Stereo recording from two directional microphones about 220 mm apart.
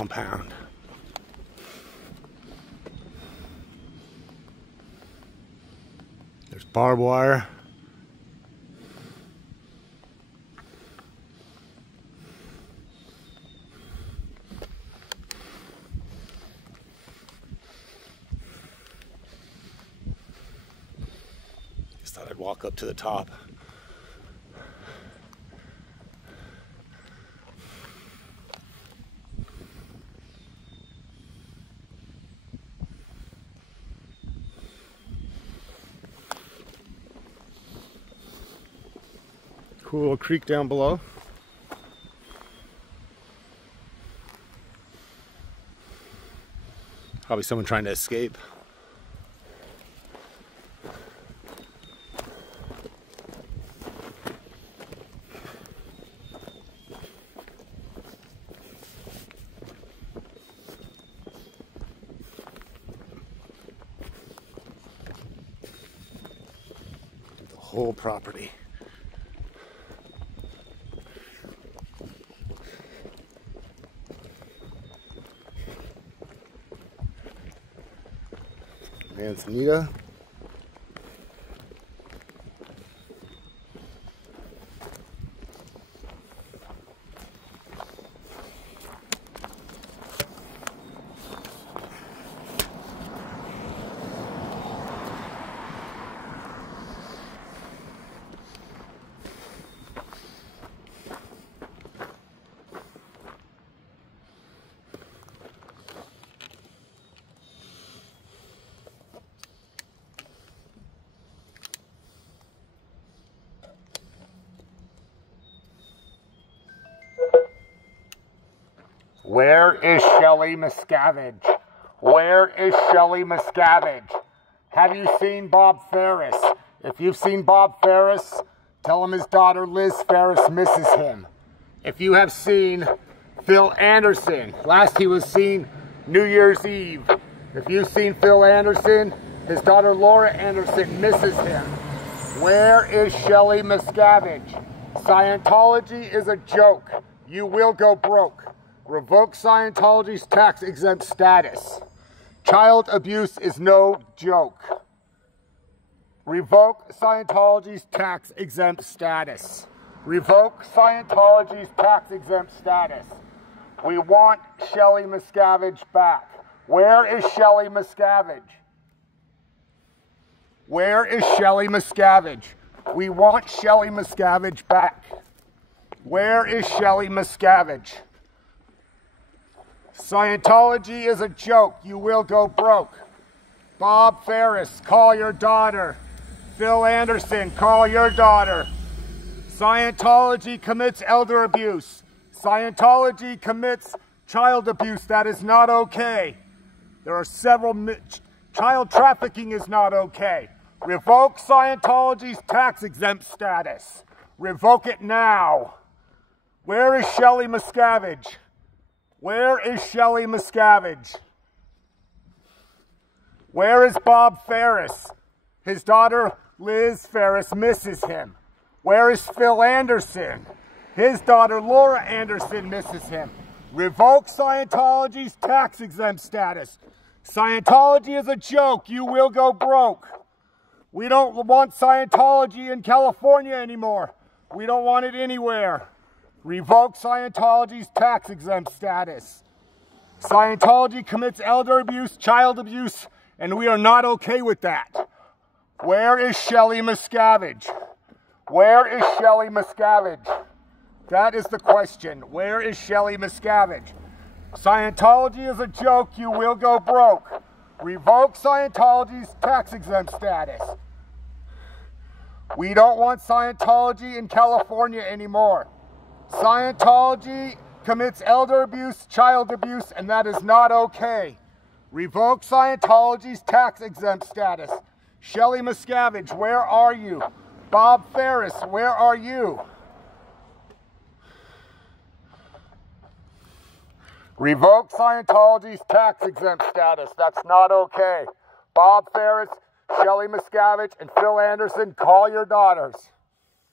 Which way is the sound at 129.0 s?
Centre (ahead or behind).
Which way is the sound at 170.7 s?
5° left (ahead or behind).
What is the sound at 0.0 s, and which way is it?
Speech, 5° left (ahead or behind).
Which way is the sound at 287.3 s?
10° left (ahead or behind).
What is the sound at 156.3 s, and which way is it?
Speech, 35° left (ahead or behind).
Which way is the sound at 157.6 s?
5° right (ahead or behind).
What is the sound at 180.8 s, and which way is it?
A man's voice, centre (ahead or behind).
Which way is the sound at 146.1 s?
40° left (ahead or behind).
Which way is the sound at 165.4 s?
30° left (ahead or behind).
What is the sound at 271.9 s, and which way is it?
Speech, 5° left (ahead or behind).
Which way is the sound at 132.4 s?
55° left (ahead or behind).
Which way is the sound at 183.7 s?
Centre (ahead or behind).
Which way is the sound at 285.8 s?
35° left (ahead or behind).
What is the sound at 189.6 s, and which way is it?
A man's voice, 10° left (ahead or behind).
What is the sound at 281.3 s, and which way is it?
Gasp, centre (ahead or behind).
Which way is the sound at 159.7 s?
15° right (ahead or behind).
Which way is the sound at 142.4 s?
45° left (ahead or behind).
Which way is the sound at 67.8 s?
15° left (ahead or behind).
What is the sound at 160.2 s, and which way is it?
A man's voice, 50° left (ahead or behind).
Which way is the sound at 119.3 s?
40° left (ahead or behind).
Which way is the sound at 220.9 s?
10° left (ahead or behind).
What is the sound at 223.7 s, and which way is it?
Speech, 15° left (ahead or behind).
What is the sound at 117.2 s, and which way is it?
Music, 30° left (ahead or behind).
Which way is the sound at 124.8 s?
40° left (ahead or behind).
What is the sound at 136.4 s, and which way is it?
Speech, 50° left (ahead or behind).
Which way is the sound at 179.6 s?
25° left (ahead or behind).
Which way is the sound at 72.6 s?
45° left (ahead or behind).